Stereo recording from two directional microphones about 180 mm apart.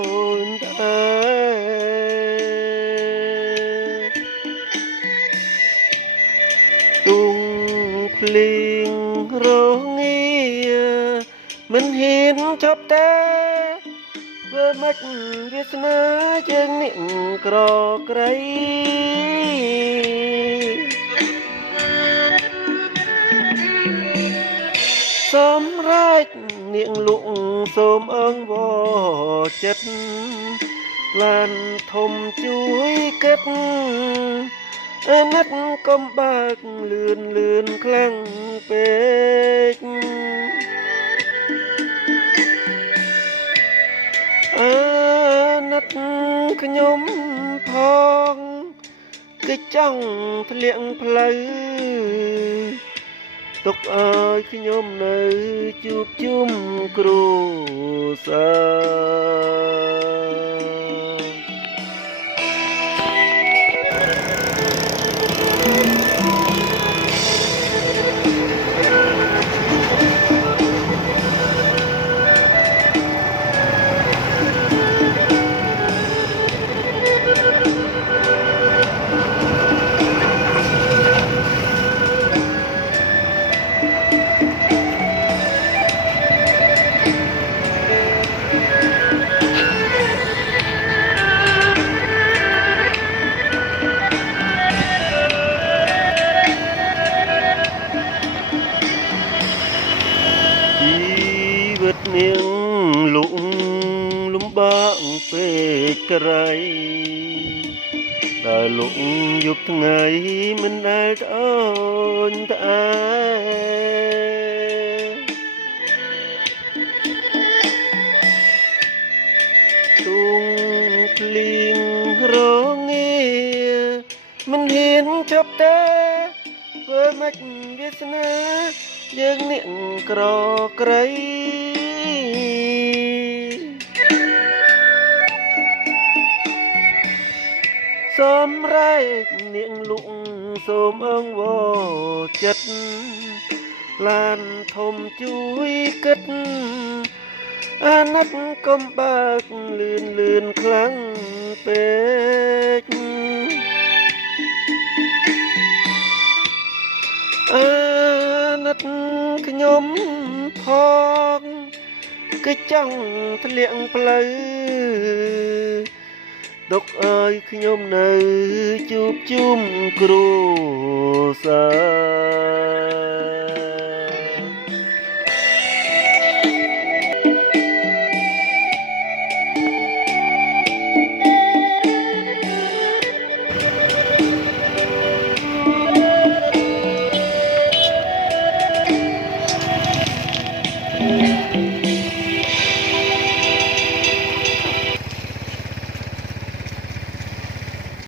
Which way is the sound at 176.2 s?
35° right (ahead or behind).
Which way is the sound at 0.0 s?
55° right (ahead or behind).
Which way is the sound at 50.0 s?
25° right (ahead or behind).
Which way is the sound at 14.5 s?
45° right (ahead or behind).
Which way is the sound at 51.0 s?
45° right (ahead or behind).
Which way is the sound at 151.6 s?
40° right (ahead or behind).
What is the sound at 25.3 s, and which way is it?
Music, 40° right (ahead or behind).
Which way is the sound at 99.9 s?
20° right (ahead or behind).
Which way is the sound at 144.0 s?
40° right (ahead or behind).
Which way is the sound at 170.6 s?
35° right (ahead or behind).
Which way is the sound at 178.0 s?
60° right (ahead or behind).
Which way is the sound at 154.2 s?
55° right (ahead or behind).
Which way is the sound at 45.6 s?
35° right (ahead or behind).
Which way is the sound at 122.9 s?
45° right (ahead or behind).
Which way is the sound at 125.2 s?
45° right (ahead or behind).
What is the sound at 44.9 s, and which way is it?
Humming, 30° right (ahead or behind).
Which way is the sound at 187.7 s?
40° right (ahead or behind).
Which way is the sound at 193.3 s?
30° right (ahead or behind).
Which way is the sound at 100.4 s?
15° right (ahead or behind).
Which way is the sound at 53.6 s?
40° right (ahead or behind).